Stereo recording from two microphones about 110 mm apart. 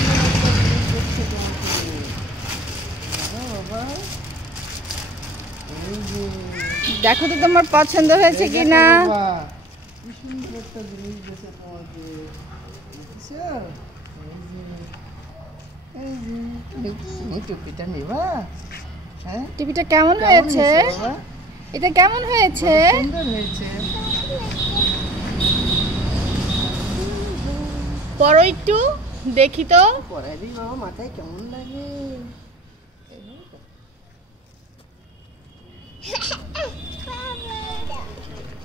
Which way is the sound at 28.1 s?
90° right.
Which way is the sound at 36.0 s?
Centre (ahead or behind).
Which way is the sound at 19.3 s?
30° right (ahead or behind).